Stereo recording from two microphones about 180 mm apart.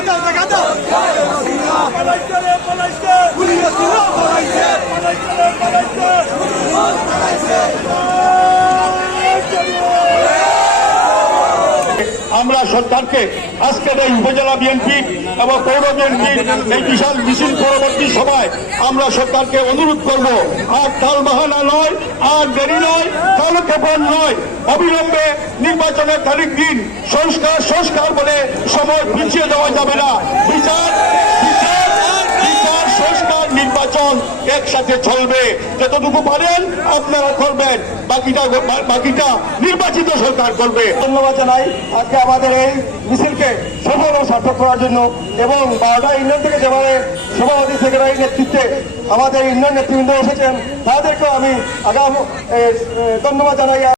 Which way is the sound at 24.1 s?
45° left (ahead or behind).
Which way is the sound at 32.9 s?
50° left (ahead or behind).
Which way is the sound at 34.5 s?
45° left (ahead or behind).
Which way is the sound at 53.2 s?
45° left (ahead or behind).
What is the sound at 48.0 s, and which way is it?
A man's voice, 45° left (ahead or behind).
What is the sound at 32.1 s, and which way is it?
Crowd, 40° right (ahead or behind).